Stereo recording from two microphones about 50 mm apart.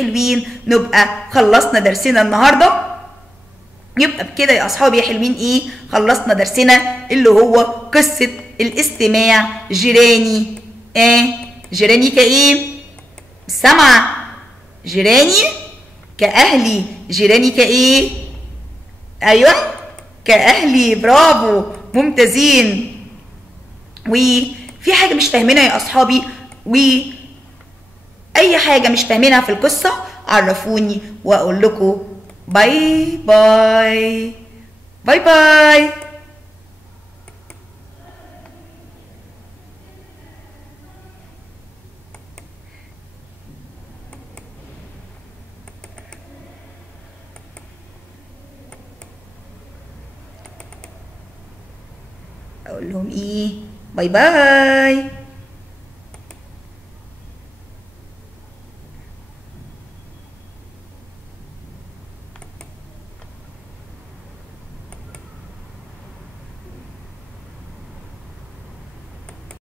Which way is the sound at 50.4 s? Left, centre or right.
Left.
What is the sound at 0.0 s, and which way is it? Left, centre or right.
A woman's voice, centre.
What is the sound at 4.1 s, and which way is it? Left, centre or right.
A woman's voice, centre.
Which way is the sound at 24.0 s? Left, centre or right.
Centre.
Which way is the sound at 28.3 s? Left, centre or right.
Centre.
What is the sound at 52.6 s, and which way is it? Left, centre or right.
A woman's voice, centre.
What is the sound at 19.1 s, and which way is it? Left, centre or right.
A woman's voice, centre.